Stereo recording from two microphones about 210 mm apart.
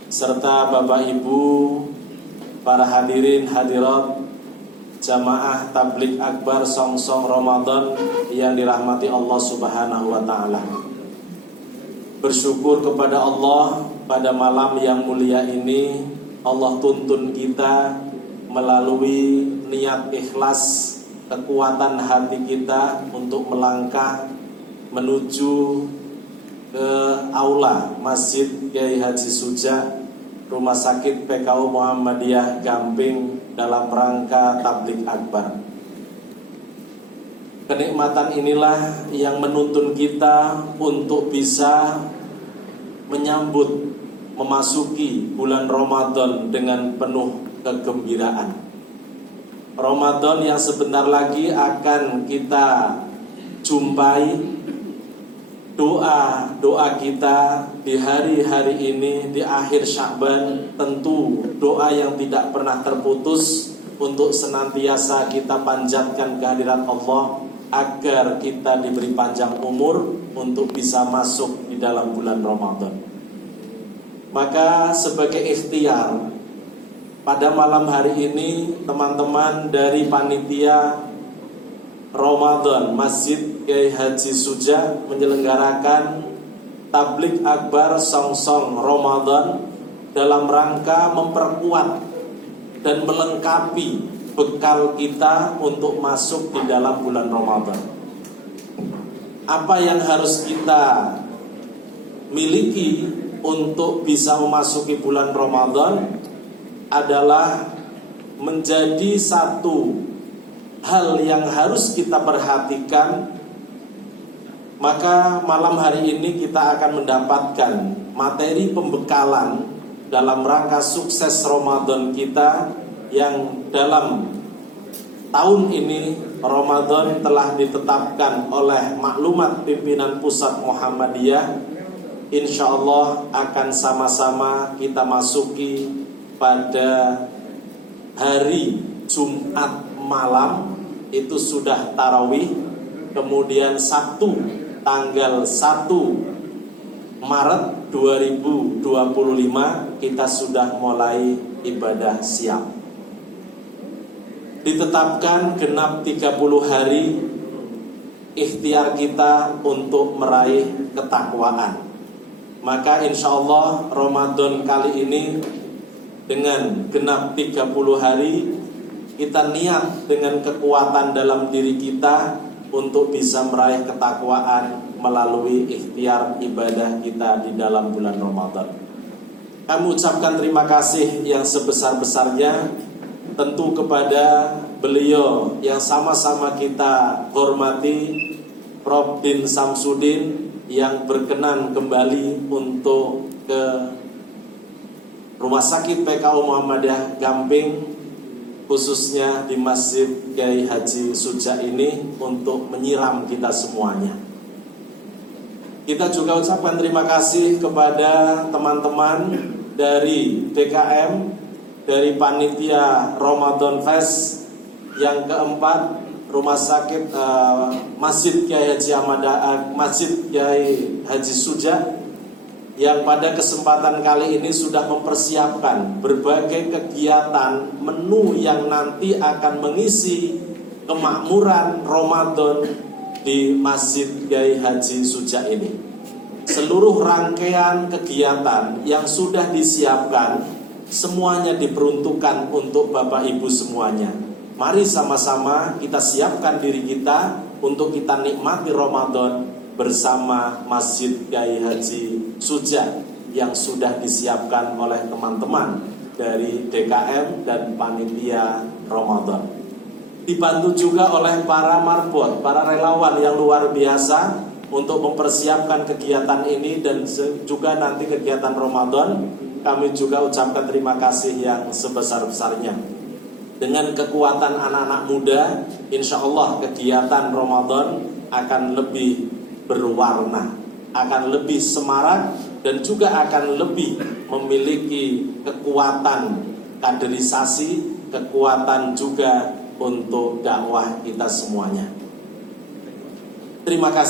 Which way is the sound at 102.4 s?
25° right (ahead or behind).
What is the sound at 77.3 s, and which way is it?
A man's voice, 25° right (ahead or behind).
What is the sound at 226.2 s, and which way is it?
A man's voice, 25° right (ahead or behind).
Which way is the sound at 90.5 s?
25° right (ahead or behind).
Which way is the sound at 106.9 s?
25° right (ahead or behind).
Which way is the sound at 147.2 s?
25° right (ahead or behind).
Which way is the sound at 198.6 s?
25° right (ahead or behind).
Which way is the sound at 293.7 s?
25° right (ahead or behind).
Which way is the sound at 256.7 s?
25° right (ahead or behind).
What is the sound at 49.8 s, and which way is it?
Speech, 25° right (ahead or behind).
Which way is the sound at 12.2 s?
25° right (ahead or behind).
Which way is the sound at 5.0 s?
25° right (ahead or behind).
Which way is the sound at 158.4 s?
25° right (ahead or behind).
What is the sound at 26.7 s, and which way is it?
A man's voice, 25° right (ahead or behind).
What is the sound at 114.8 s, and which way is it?
A man's voice, 25° right (ahead or behind).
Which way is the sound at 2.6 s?
25° right (ahead or behind).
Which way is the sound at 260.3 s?
25° right (ahead or behind).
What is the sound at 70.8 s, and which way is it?
A man's voice, 25° right (ahead or behind).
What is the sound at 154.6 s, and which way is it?
A man's voice, 25° right (ahead or behind).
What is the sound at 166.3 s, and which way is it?
Speech, 25° right (ahead or behind).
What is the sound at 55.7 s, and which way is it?
Speech, 25° right (ahead or behind).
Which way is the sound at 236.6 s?
25° right (ahead or behind).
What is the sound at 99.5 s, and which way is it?
A man's voice, 25° right (ahead or behind).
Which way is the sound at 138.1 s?
25° right (ahead or behind).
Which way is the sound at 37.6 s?
25° right (ahead or behind).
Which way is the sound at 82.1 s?
25° right (ahead or behind).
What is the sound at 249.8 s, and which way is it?
A man's voice, 25° right (ahead or behind).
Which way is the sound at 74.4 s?
25° right (ahead or behind).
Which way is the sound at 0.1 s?
25° right (ahead or behind).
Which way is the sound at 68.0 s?
25° right (ahead or behind).